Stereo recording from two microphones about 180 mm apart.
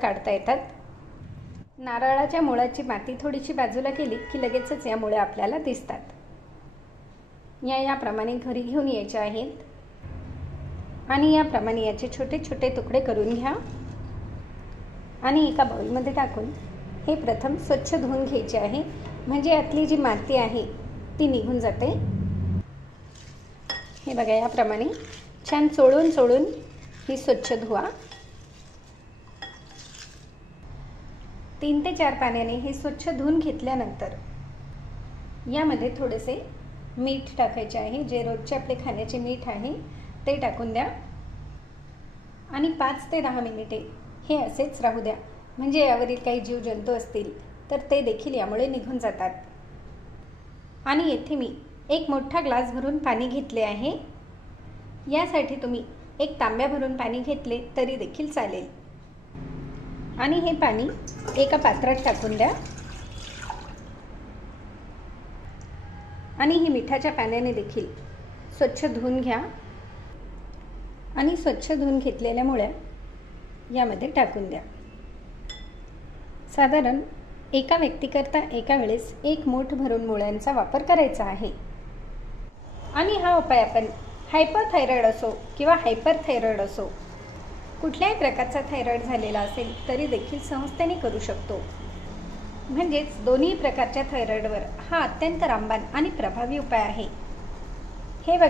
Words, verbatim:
काढता येतात। नारळाच्या मुळाची माती थोडीशी बाजूला केली की लगेचच या मुळे आपल्याला दिसतात। या याप्रमाणे घरी घेऊन यायचे आहेत आणि याप्रमाणे याचे छोटे छोटे तुकडे करून घ्या आणि एका बाउलमध्ये टाकून हे प्रथम स्वच्छ धुवून घ्यायचे आहे, म्हणजे यातली जी माती आहे ती निघून जाते। हे बघा, याप्रमाणे छान चोळून चोळून ही स्वच्छ धुवा। तीन ते चार पाण्याने हे स्वच्छ धुवून घेतल्यानंतर यामध्ये थोडेसे मीठ टाकायचे आहे, जे रोजचे आपले खाण्याचे मीठ आहे ते टाकून द्या आणि पाच ते दहा मिनिटे हे असेच राहू द्या, म्हणजे यावरील काही जीवजंतू असतील तर ते देखील यामुळे निघून जातात। आणि येथे मी एक मोठा ग्लास भरून पाणी घेतले आहे। यासाठी तुम्ही एक तांब्या भरून पाणी घेतले तरी देखील चालेल। आणि हे पाणी एका पात्रात टाकून द्या आणि हे मिठाच्या पाण्याने देखील स्वच्छ धुवून घ्या आणि स्वच्छ धुवून घेतलेल्या मुळ्या यामध्ये टाकून द्या। साधारण एका व्यक्तीकरता एका वेळेस एक मूठ भरून मुळ्यांचा वापर करायचा आहे। आणि हा उपाय आपण हायपोथायरॉइड असो किंवा हायपरथायरॉइड असो, कुठल्याही प्रकारचा थायरॉइड झालेला असेल तरी देखील सहजतेने करू शकतो। म्हणजेच दोन्ही प्रकारच्या थायरॉइडवर हा अत्यंत रामबाण आणि प्रभावी उपाय आहे। हे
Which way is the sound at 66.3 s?
10° left (ahead or behind).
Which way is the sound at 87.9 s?
Centre (ahead or behind).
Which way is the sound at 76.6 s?
35° left (ahead or behind).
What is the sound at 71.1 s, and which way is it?
A woman's voice, 25° left (ahead or behind).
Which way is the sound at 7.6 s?
5° left (ahead or behind).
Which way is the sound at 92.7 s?
5° left (ahead or behind).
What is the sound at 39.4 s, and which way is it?
A woman's voice, 20° left (ahead or behind).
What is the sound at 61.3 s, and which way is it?
A woman's voice, 30° left (ahead or behind).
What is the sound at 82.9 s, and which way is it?
A woman's voice, 5° left (ahead or behind).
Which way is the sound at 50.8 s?
Centre (ahead or behind).